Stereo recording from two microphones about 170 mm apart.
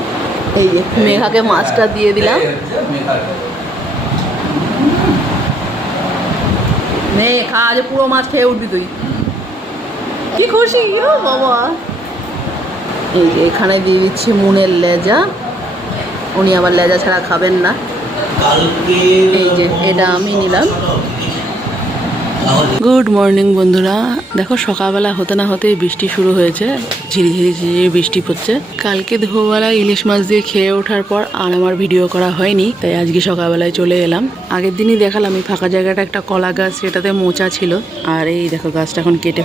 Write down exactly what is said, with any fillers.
এই যে মেঘাকে মাছটা দিয়ে দিলাম। মেঘা আজ পুরো মাছ খেয়ে উঠবি তুই, কি খুশি বাবা। এই যে এখানে দিয়ে দিচ্ছি মুনের লেজা, উনি আবার লেজা ছাড়া খাবেন না। এই যে এটা আমি নিলাম। গুড মর্নিং বন্ধুরা, দেখো সকালবেলা হতে না হতেই বৃষ্টি শুরু হয়েছে, ঝিরিঝিরি ঝিরিঝিরি বৃষ্টি পড়ছে। কালকে দুপুরবেলা ইলিশ মাছ দিয়ে খেয়ে ওঠার পর আর আমার ভিডিও করা হয়নি, তাই আজকে সকালবেলায় চলে এলাম। আগের দিনই দেখালাম এই ফাঁকা জায়গাটা একটা কলা গাছ, সেটাতে মোচা ছিল, আর এই দেখো গাছটা এখন কেটে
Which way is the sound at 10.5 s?
20° right (ahead or behind).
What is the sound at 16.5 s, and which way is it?
Speech, 25° right (ahead or behind).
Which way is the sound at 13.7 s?
35° right (ahead or behind).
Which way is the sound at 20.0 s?
5° right (ahead or behind).